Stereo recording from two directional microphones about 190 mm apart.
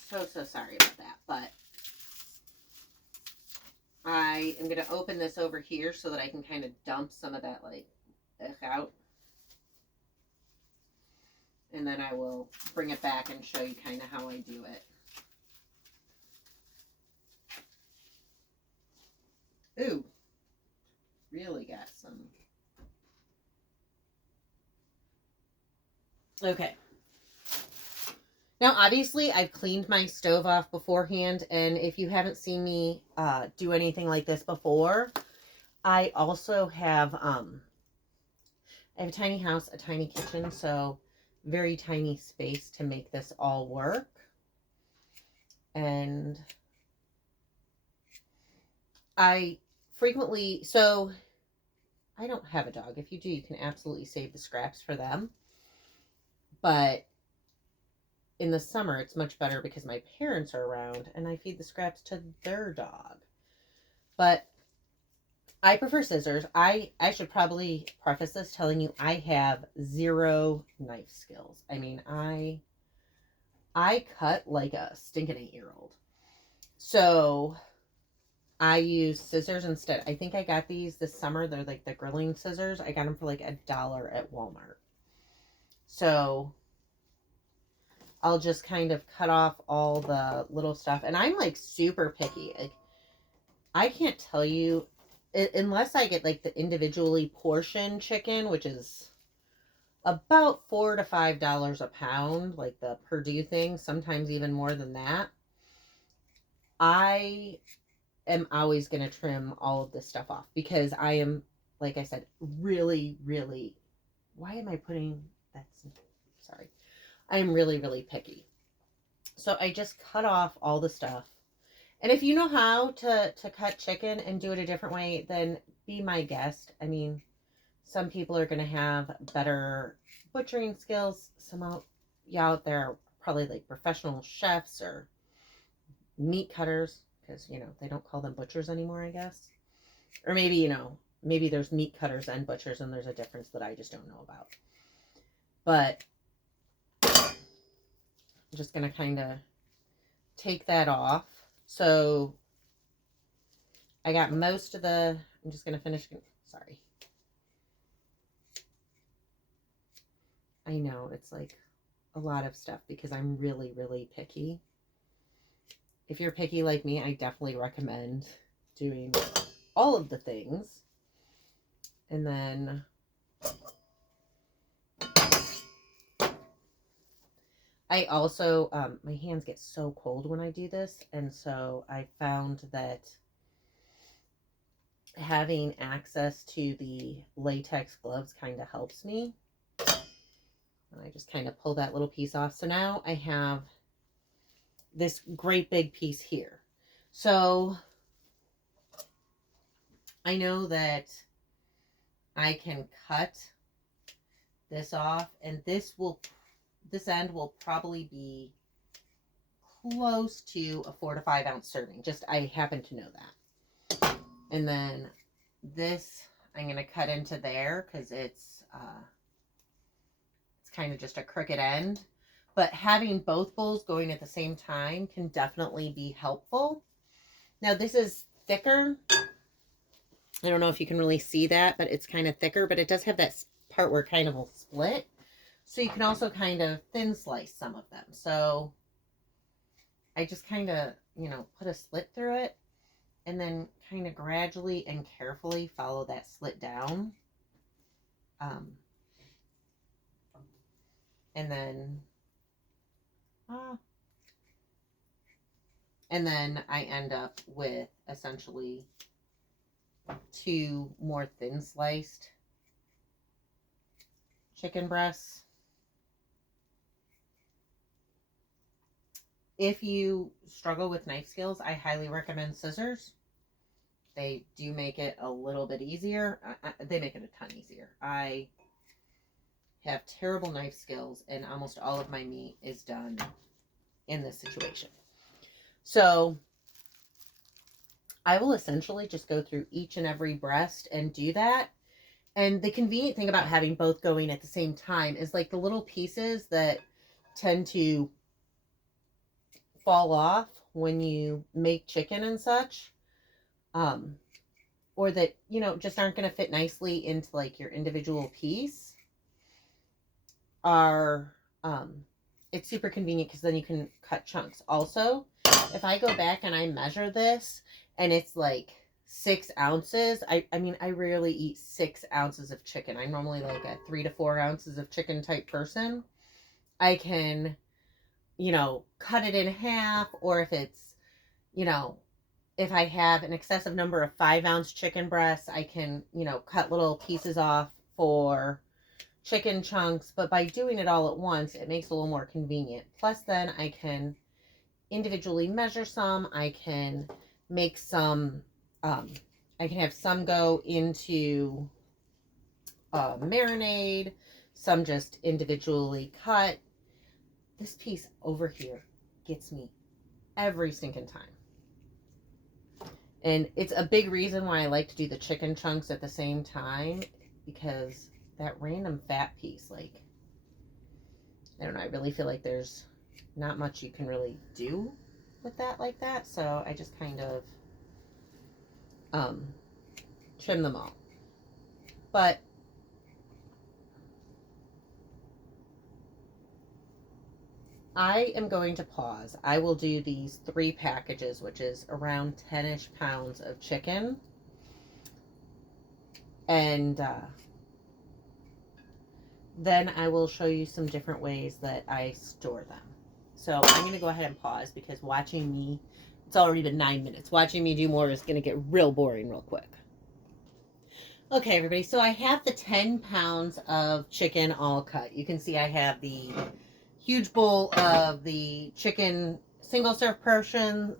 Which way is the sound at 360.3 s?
15° left (ahead or behind).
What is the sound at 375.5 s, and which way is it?
Speech, 20° left (ahead or behind).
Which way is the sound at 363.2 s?
25° left (ahead or behind).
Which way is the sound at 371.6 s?
20° left (ahead or behind).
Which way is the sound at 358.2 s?
20° left (ahead or behind).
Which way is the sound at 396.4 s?
25° left (ahead or behind).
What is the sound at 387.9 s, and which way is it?
Speech, 20° left (ahead or behind).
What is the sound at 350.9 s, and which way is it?
Speech, 25° left (ahead or behind).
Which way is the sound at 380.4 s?
25° left (ahead or behind).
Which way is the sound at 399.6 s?
25° left (ahead or behind).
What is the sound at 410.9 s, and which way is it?
A woman's voice, 35° left (ahead or behind).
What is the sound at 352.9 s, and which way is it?
Speech, 20° left (ahead or behind).